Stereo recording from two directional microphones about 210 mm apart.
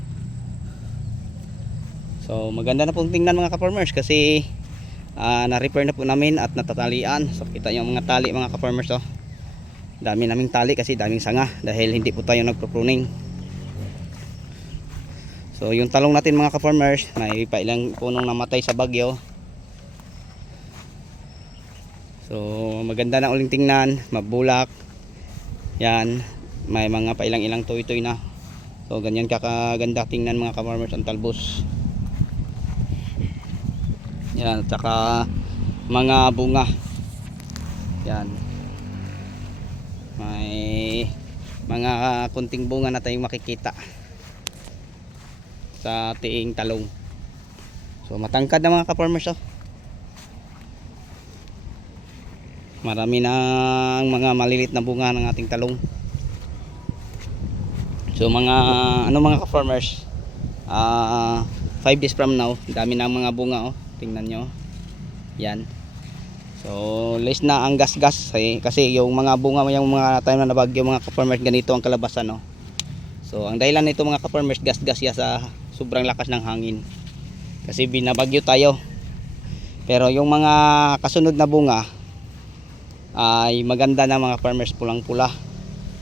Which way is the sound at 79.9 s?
5° right (ahead or behind).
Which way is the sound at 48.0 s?
20° right (ahead or behind).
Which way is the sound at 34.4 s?
5° right (ahead or behind).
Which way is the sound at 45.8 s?
Centre (ahead or behind).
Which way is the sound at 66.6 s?
Centre (ahead or behind).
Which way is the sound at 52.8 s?
10° right (ahead or behind).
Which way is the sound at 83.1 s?
5° right (ahead or behind).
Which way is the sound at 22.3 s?
10° right (ahead or behind).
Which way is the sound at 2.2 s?
Centre (ahead or behind).